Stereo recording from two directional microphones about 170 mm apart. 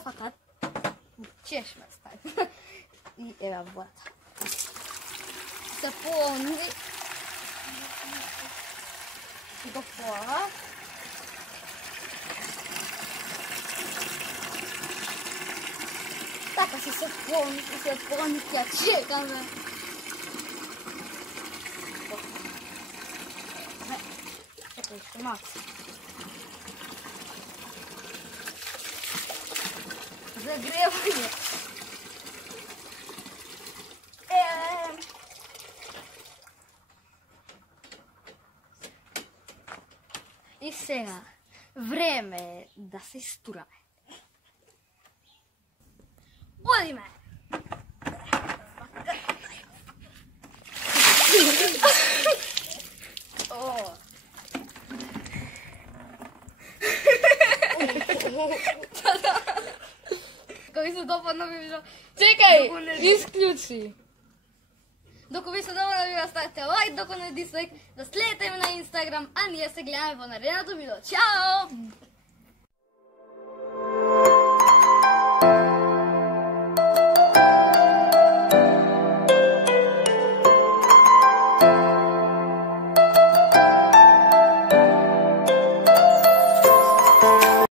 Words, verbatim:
Fakat ciężko tak. I работа. Заполни дофора. Така се заполни, се заполни тя чекаме. Ето ще маца. Загреване. И сега, време е да се изтураме. Одиме! О! Кој се допадна ми вижда... Чекај! Исклучи! Доку ви се добро ви оставите лайк, доку не дислайк, да следите ме на Инстаграм, а ние се гледаме во наредното видео. Чао!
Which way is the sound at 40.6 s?
5° left (ahead or behind).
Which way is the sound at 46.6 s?
5° left (ahead or behind).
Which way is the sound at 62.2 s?
30° right (ahead or behind).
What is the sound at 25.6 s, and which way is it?
Water, centre (ahead or behind).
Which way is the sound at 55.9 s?
5° right (ahead or behind).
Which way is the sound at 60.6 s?
5° left (ahead or behind).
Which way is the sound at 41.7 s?
10° left (ahead or behind).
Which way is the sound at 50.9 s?
Centre (ahead or behind).